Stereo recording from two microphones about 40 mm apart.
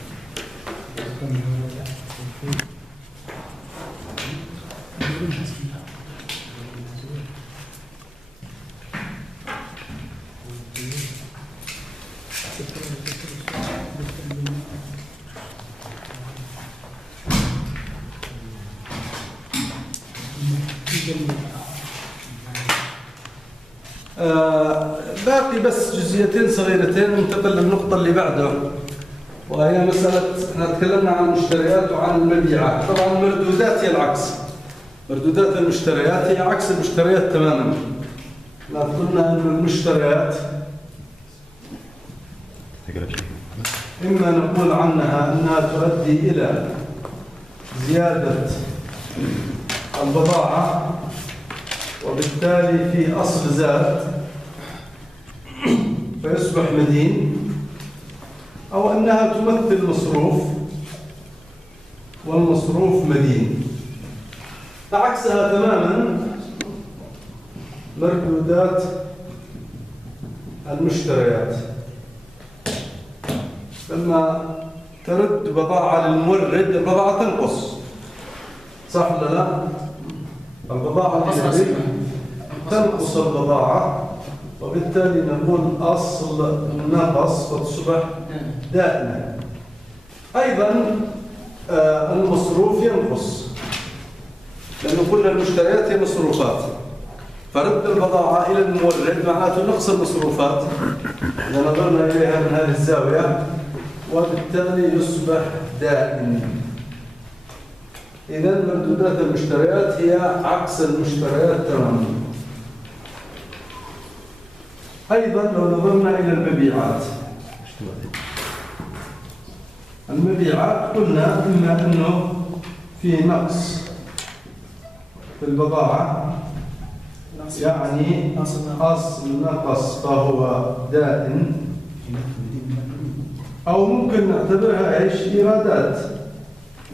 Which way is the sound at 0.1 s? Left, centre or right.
Centre.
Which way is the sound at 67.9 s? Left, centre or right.
Centre.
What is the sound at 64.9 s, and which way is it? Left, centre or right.
A man's voice, centre.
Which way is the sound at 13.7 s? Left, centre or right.
Centre.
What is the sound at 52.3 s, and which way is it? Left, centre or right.
A man's voice, centre.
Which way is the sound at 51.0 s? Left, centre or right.
Centre.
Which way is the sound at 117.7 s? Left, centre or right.
Centre.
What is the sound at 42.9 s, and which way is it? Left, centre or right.
Speech, left.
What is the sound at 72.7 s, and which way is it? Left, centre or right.
Thump, centre.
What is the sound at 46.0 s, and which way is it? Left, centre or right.
A man's voice, centre.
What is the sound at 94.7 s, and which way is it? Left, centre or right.
A man's voice, centre.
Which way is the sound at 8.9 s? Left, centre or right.
Centre.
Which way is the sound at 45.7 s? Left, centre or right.
Centre.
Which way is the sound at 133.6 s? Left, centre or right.
Centre.